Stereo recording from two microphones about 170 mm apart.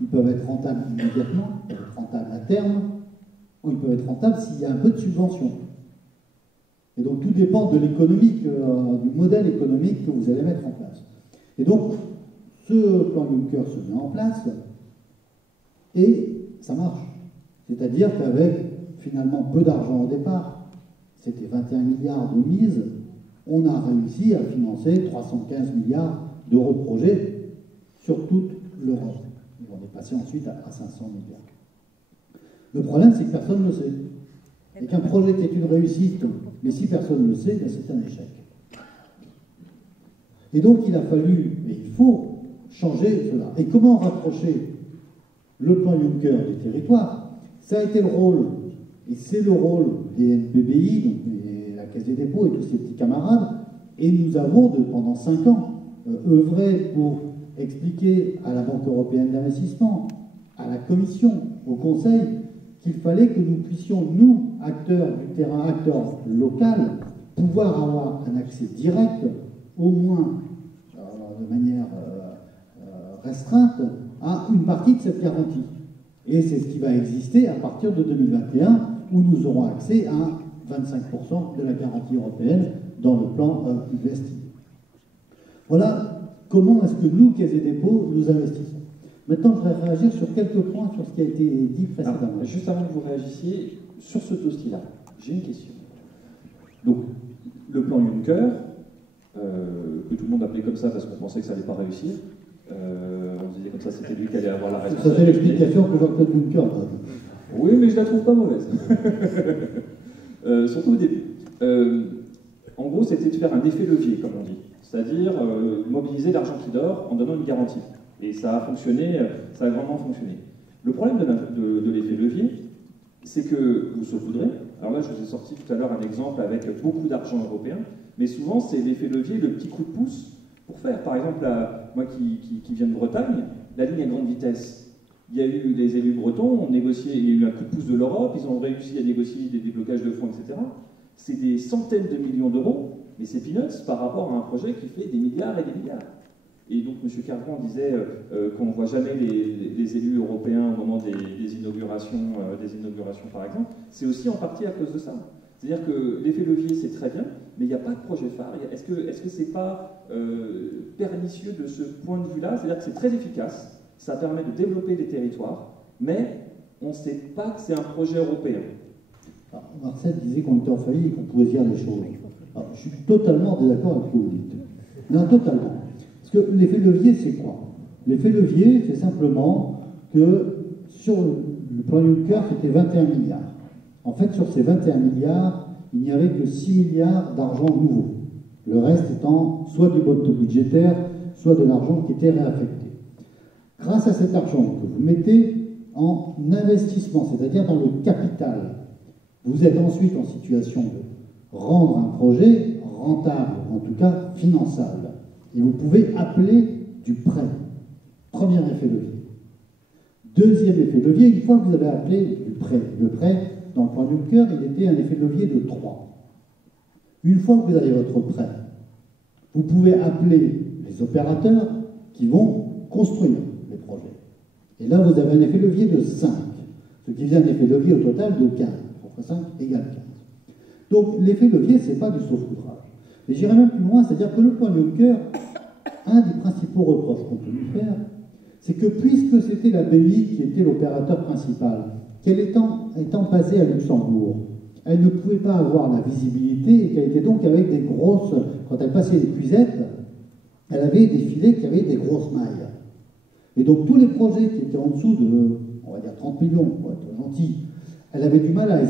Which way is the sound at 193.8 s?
25° left (ahead or behind).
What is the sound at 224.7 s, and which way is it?
Speech, 25° left (ahead or behind).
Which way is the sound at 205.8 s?
25° left (ahead or behind).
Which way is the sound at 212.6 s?
25° left (ahead or behind).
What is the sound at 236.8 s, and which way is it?
A man's voice, 25° left (ahead or behind).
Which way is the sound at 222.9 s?
25° left (ahead or behind).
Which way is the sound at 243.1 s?
25° left (ahead or behind).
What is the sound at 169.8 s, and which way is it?
A man's voice, 25° left (ahead or behind).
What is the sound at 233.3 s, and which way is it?
Speech, 25° left (ahead or behind).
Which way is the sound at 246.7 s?
25° left (ahead or behind).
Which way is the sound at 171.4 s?
25° left (ahead or behind).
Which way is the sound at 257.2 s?
25° left (ahead or behind).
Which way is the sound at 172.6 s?
25° left (ahead or behind).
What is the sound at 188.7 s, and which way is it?
A man's voice, 25° left (ahead or behind).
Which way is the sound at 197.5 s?
25° left (ahead or behind).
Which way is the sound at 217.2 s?
25° left (ahead or behind).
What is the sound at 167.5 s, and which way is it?
A man's voice, 25° left (ahead or behind).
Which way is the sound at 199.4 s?
25° left (ahead or behind).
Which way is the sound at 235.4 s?
80° left.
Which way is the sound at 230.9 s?
25° left (ahead or behind).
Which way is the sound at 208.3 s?
25° left (ahead or behind).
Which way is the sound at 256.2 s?
25° left (ahead or behind).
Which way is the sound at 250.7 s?
25° left (ahead or behind).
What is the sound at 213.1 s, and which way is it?
A man's voice, 25° left (ahead or behind).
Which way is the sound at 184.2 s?
25° left (ahead or behind).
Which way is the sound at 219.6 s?
25° left (ahead or behind).